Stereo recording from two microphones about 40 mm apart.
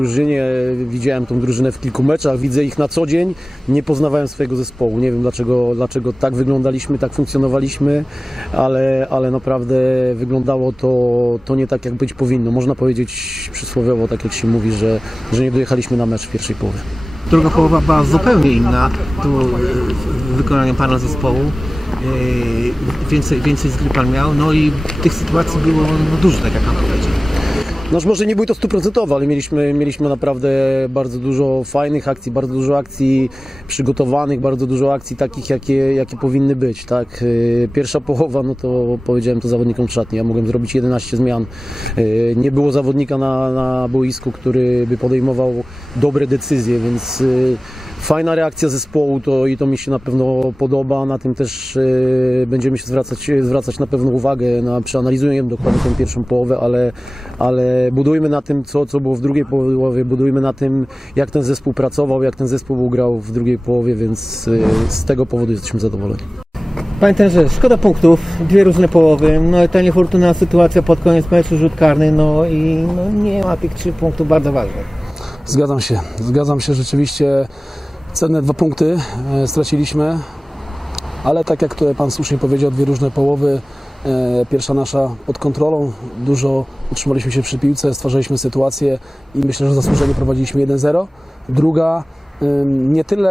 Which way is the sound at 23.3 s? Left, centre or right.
Centre.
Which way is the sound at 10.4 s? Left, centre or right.
Right.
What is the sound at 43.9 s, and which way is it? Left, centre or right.
Speech, centre.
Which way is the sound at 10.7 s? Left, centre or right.
Centre.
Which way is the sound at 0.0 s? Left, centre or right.
Centre.